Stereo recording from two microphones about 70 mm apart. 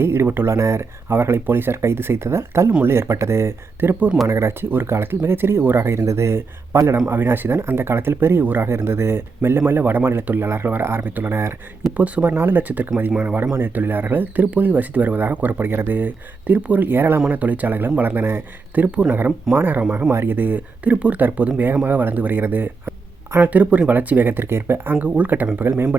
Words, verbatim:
ஈடுபட்டுள்ளனர். அவர்களை போலீசார் கைது செய்ததால் தள்ளுமுள்ளு ஏற்பட்டது. திருப்பூர் மாநகராட்சி ஒரு காலத்தில் மிகச்சிறிய ஊராக இருந்தது. பல்லடம், அவினாசி தான் அந்த காலத்தில் பெரிய ஊராக இருந்தது. மெல்ல மெல்ல வடமாநில தொழிலாளர்கள் வர ஆரம்பித்துள்ளனர். இப்போது சுமார் நாலு லட்சத்திற்கும் அதிகமான வடமாநில தொழிலாளர்கள் திருப்பூரில் வசித்து வருவதாக கூறப்படுகிறது. திருப்பூரில் ஏராளமான தொழிற்சாலைகளும் வளர்ந்தன. திருப்பூர் நகரம் மாநகரமாக மாறியது. திருப்பூர் தற்போதும் வேகமாக வளர்ந்து வருகிறது. ஆனால் திருப்பூரின் வளர்ச்சி வேகத்திற்கு ஏற்ப அங்கு உள்கட்டமைப்புகள் மேம்படுத்த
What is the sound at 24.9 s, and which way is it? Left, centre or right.
Speech, right.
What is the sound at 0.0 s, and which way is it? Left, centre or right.
Speech, right.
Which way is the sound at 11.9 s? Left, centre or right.
Right.